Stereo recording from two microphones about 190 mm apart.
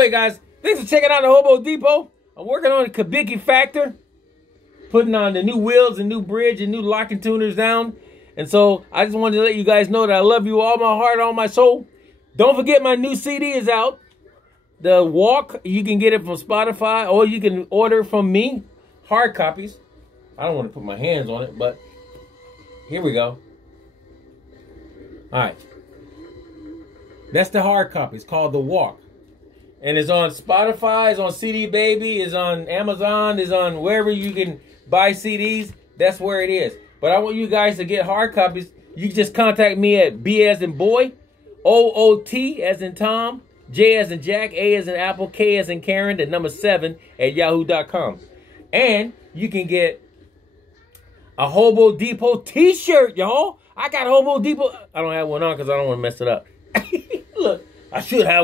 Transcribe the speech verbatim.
Hey guys, thanks for checking out the Hobo Depot. I'm working on the Kubicki Factor, putting on the new wheels and new bridge and new locking tuners down. And so I just wanted to let you guys know that I love you all my heart, all my soul. Don't forget my new C D is out. The Walk, you can get it from Spotify or you can order from me. Hard copies. I don't want to put my hands on it, but here we go. All right. That's the hard copy. It's called The Walk. And it's on Spotify, it's on C D Baby, it's on Amazon, it's on wherever you can buy C Ds. That's where it is. But I want you guys to get hard copies. You can just contact me at B as in boy, O O T as in Tom, J as in Jack, A as in Apple, K as in Karen, the number seven at yahoo dot com. And you can get a Hobo Depot t-shirt, y'all. I got a Hobo Depot. I don't have one on because I don't want to mess it up. Look, I should have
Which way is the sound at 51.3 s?
15° right (ahead or behind).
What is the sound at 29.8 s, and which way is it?
Speech, 20° right (ahead or behind).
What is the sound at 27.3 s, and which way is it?
Speech, 35° right (ahead or behind).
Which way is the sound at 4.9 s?
10° right (ahead or behind).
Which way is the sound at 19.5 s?
20° right (ahead or behind).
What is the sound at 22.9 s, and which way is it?
Speech, 25° right (ahead or behind).